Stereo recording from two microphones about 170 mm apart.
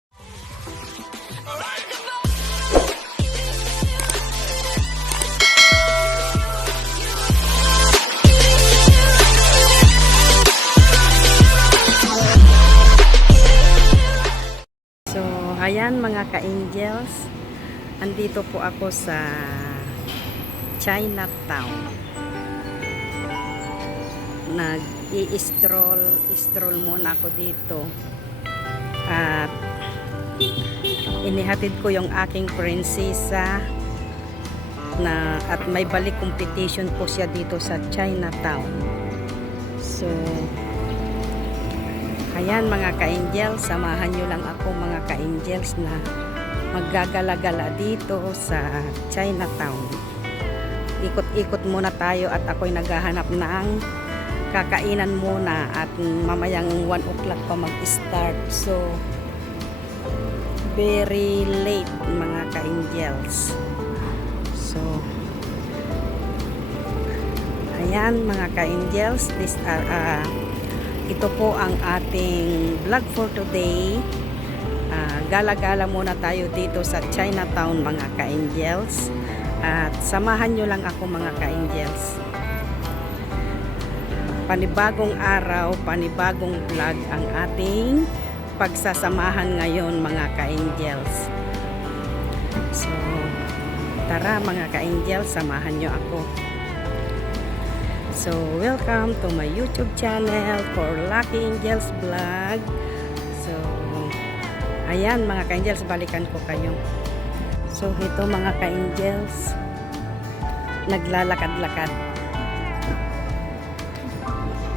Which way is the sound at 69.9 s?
Centre (ahead or behind).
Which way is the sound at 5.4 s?
Centre (ahead or behind).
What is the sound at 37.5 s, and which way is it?
Speech, 25° right (ahead or behind).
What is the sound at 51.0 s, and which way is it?
Speech, 15° right (ahead or behind).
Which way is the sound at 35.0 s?
5° right (ahead or behind).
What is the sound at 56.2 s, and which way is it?
Speech, 10° right (ahead or behind).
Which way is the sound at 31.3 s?
5° right (ahead or behind).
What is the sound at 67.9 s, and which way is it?
Speech, 5° right (ahead or behind).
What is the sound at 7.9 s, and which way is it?
Music, centre (ahead or behind).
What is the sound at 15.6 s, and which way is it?
Speech, 5° right (ahead or behind).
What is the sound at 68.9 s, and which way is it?
Speech, 15° right (ahead or behind).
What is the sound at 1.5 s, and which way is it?
Music, centre (ahead or behind).